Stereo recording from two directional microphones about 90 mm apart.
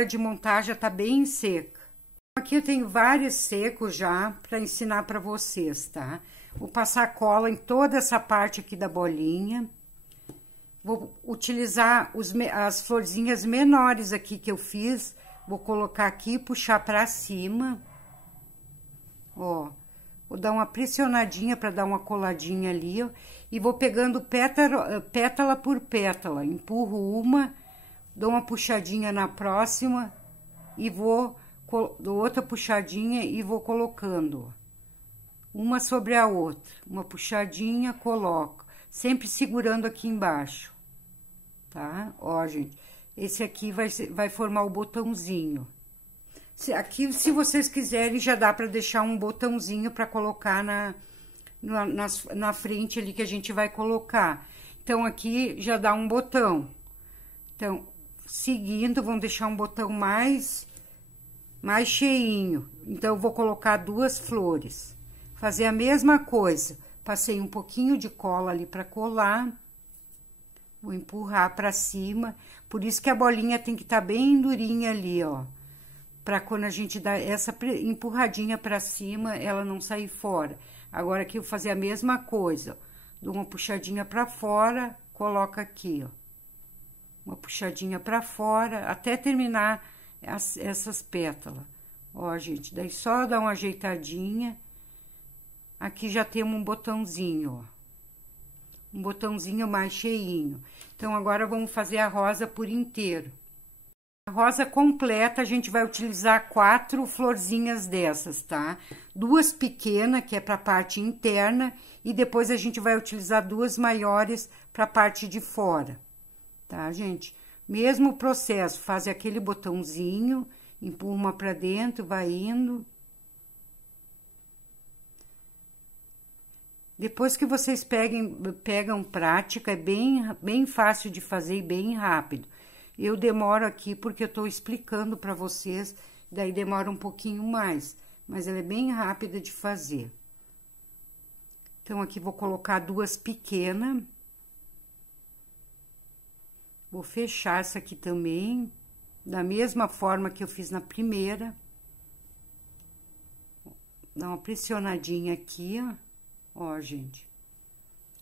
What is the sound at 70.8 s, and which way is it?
A woman's voice, 35° right (ahead or behind).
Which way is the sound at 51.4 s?
30° right (ahead or behind).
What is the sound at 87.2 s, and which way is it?
A woman's voice, 25° right (ahead or behind).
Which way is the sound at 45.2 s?
25° right (ahead or behind).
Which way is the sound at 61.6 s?
25° right (ahead or behind).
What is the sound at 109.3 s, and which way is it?
A woman's voice, 40° right (ahead or behind).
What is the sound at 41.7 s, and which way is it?
Speech, 20° right (ahead or behind).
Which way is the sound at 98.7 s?
20° right (ahead or behind).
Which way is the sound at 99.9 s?
40° right (ahead or behind).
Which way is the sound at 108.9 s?
20° right (ahead or behind).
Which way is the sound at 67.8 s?
35° right (ahead or behind).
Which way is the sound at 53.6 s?
25° right (ahead or behind).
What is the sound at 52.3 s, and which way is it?
A woman's voice, 30° right (ahead or behind).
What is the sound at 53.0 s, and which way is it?
A woman's voice, 5° left (ahead or behind).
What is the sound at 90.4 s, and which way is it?
Speech, 25° right (ahead or behind).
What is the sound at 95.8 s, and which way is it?
Speech, 25° right (ahead or behind).